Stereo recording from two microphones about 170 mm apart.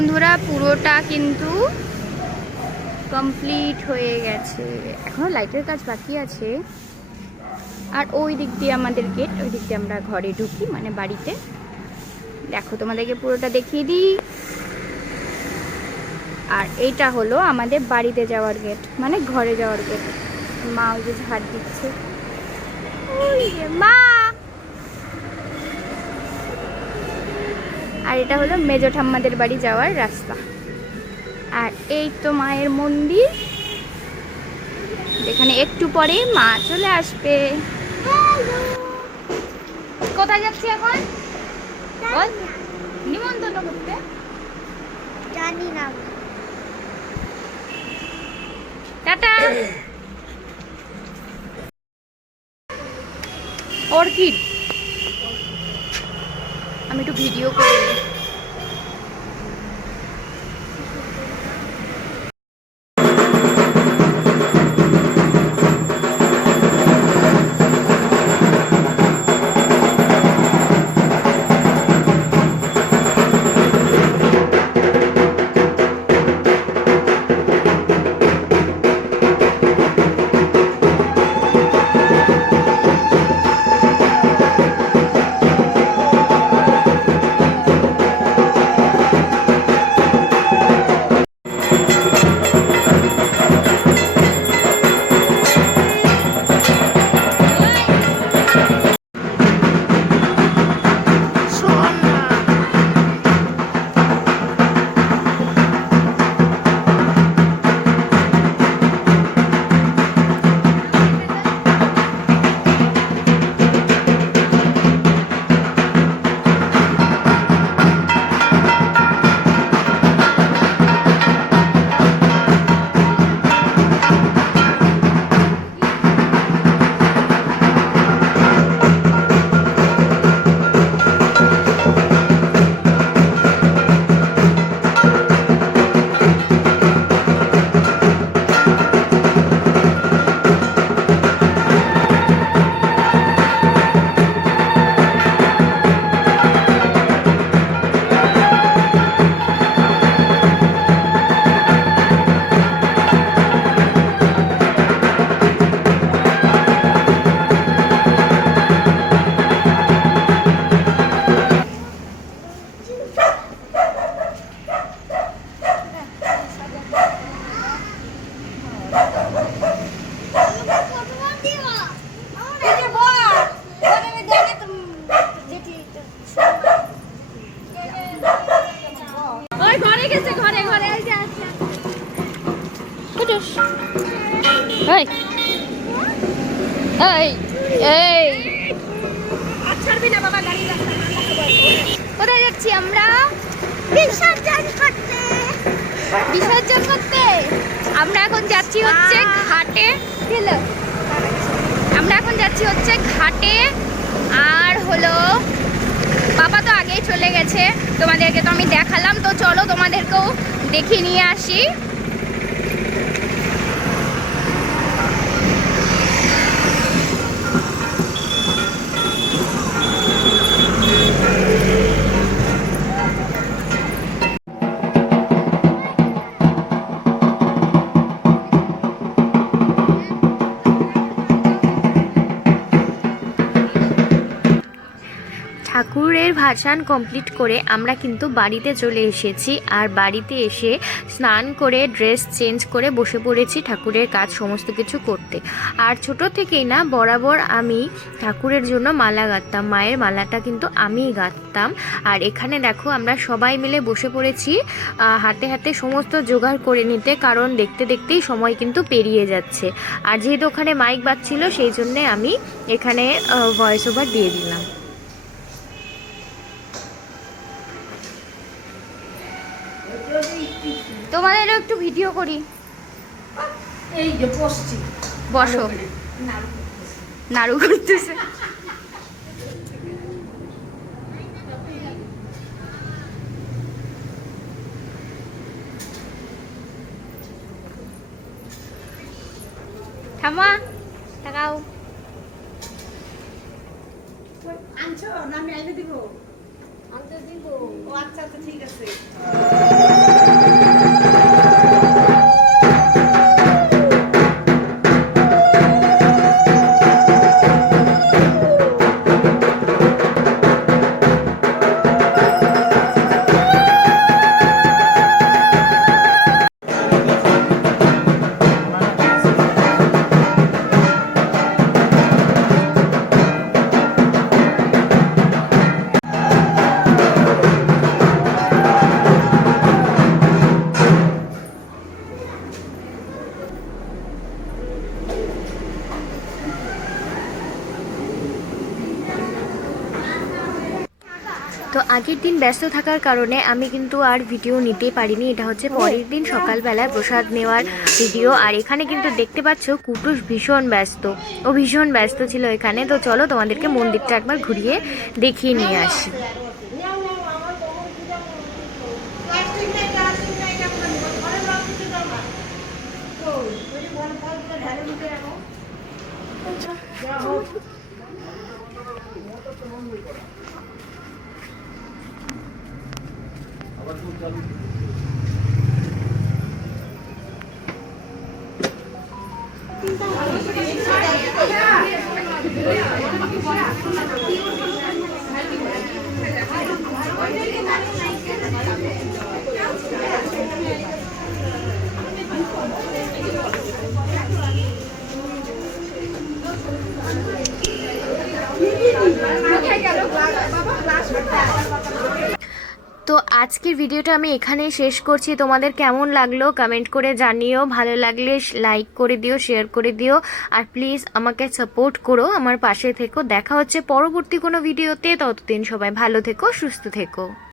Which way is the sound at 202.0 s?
5° right (ahead or behind).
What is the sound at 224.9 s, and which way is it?
Music, 35° left (ahead or behind).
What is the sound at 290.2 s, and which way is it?
A woman's voice, 5° left (ahead or behind).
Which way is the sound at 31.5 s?
Centre (ahead or behind).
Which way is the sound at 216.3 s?
45° right (ahead or behind).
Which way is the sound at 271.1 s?
15° left (ahead or behind).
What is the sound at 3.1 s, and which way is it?
Speech, 10° right (ahead or behind).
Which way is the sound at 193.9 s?
5° left (ahead or behind).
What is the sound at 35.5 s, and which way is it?
Speech, centre (ahead or behind).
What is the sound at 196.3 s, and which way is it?
Speech, 20° right (ahead or behind).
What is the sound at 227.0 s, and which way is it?
Music, 30° left (ahead or behind).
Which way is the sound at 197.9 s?
5° right (ahead or behind).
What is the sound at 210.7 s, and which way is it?
Speech, centre (ahead or behind).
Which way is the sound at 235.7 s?
15° left (ahead or behind).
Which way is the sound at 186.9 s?
25° left (ahead or behind).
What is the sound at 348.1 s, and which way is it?
A woman's voice, 10° left (ahead or behind).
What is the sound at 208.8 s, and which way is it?
Vehicle, centre (ahead or behind).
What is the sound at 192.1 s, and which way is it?
Speech, 15° right (ahead or behind).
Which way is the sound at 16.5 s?
10° right (ahead or behind).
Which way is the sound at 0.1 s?
5° right (ahead or behind).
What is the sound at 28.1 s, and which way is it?
A woman's voice, 10° right (ahead or behind).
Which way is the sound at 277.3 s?
10° left (ahead or behind).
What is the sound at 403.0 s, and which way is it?
A woman's voice, 25° left (ahead or behind).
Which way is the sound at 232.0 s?
50° left (ahead or behind).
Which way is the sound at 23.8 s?
10° right (ahead or behind).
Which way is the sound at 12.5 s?
10° right (ahead or behind).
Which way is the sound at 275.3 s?
5° left (ahead or behind).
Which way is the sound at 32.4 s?
10° right (ahead or behind).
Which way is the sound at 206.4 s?
Centre (ahead or behind).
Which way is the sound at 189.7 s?
30° left (ahead or behind).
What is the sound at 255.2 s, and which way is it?
Speech, 20° left (ahead or behind).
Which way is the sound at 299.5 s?
50° right (ahead or behind).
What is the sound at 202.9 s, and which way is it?
Speech, centre (ahead or behind).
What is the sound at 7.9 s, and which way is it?
Speech, 10° right (ahead or behind).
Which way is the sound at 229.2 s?
35° left (ahead or behind).